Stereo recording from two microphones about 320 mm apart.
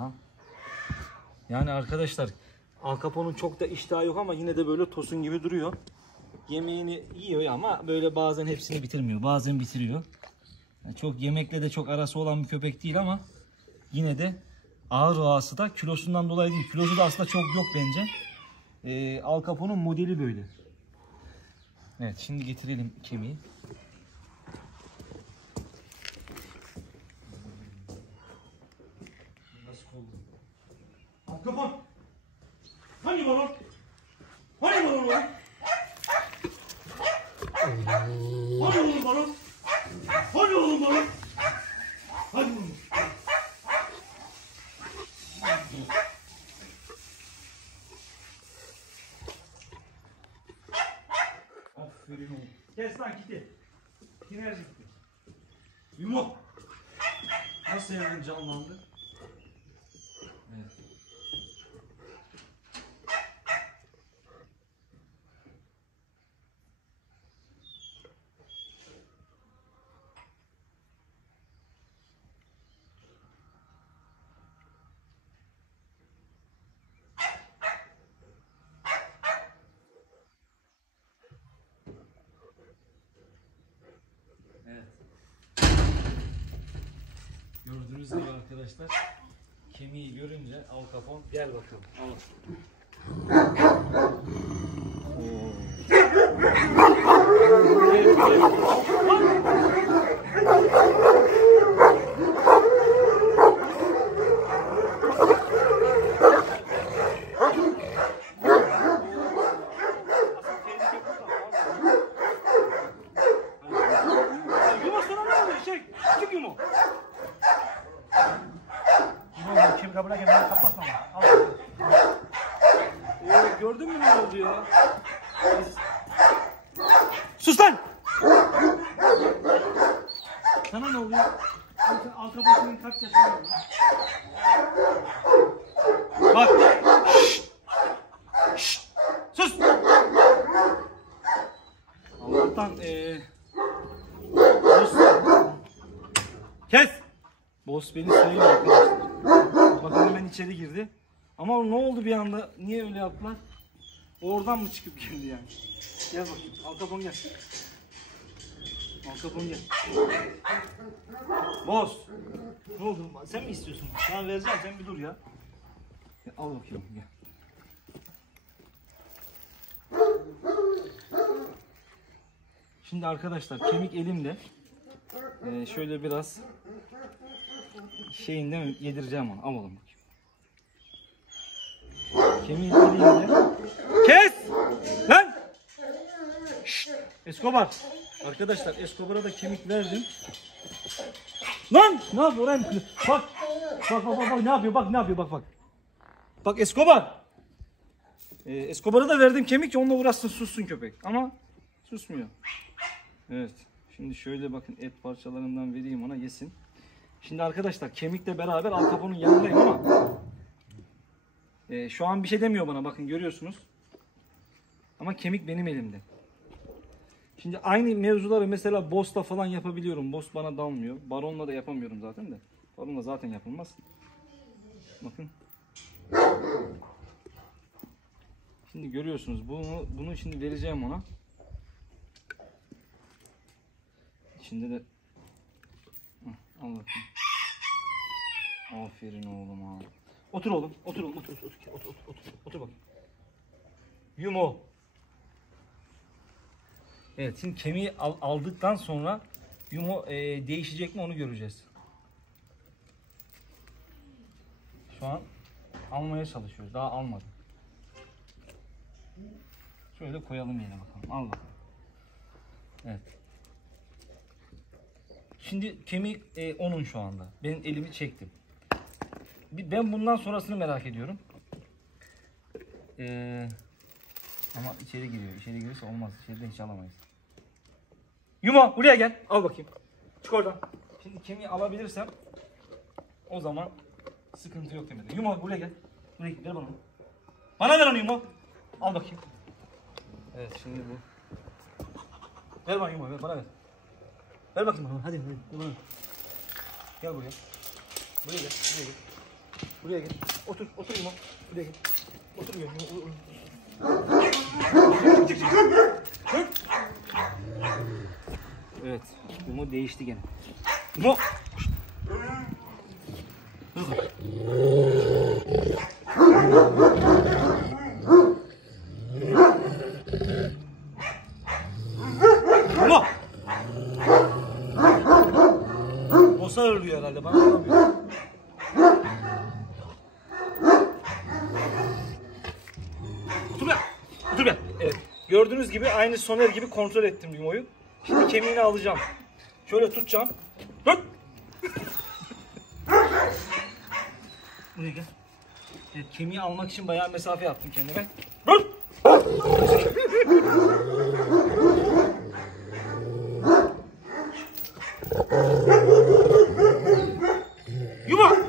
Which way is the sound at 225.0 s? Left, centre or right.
Centre.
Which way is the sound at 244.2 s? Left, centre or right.
Centre.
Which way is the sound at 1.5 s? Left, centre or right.
Centre.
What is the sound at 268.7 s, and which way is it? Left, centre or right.
Chopping, centre.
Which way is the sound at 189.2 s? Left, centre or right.
Centre.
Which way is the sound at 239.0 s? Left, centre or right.
Centre.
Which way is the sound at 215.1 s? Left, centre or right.
Centre.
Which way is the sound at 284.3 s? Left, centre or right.
Centre.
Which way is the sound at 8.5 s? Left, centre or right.
Right.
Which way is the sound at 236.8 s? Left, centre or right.
Right.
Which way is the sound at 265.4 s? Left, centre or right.
Centre.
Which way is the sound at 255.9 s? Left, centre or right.
Centre.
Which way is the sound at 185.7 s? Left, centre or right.
Left.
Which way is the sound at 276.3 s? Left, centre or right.
Centre.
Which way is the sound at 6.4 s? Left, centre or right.
Centre.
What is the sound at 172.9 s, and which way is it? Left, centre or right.
Speech, centre.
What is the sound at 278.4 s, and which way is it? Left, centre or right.
A man's voice, centre.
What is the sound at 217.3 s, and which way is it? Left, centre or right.
A man's voice, centre.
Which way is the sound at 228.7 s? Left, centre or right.
Centre.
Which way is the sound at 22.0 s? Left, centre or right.
Centre.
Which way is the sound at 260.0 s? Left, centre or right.
Centre.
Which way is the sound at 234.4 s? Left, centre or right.
Centre.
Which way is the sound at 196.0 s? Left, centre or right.
Centre.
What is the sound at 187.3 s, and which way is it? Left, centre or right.
Speech, centre.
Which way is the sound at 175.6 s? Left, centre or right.
Centre.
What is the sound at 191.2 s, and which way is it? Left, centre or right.
Speech, centre.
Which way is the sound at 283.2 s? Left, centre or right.
Centre.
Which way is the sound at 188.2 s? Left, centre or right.
Right.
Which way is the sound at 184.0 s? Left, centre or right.
Centre.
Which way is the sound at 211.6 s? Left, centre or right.
Centre.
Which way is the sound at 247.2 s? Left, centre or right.
Centre.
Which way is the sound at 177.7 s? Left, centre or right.
Centre.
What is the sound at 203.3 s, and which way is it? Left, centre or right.
A man's voice, centre.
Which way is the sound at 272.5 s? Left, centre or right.
Centre.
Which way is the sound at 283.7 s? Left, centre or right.
Centre.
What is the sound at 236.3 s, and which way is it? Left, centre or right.
Speech, centre.